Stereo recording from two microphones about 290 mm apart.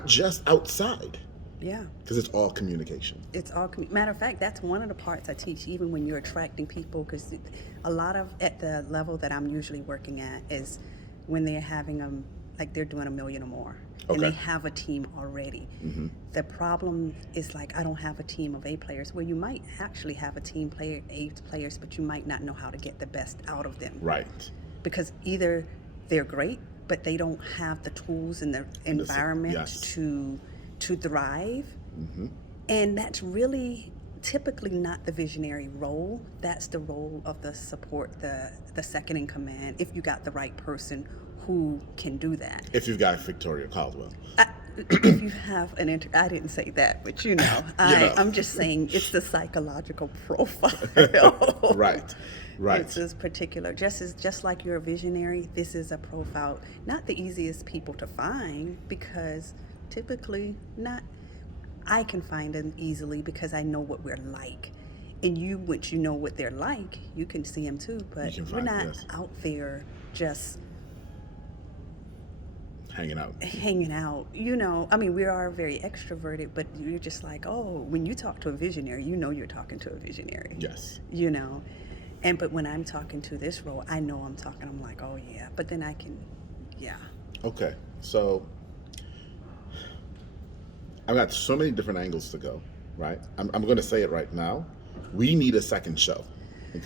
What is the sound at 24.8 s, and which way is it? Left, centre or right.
A woman's voice, centre.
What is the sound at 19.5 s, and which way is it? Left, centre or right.
A woman's voice, centre.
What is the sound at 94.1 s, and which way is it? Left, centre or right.
Speech, left.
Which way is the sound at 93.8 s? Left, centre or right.
Centre.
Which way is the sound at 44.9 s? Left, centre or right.
Centre.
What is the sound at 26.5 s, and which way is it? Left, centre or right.
A man's voice, centre.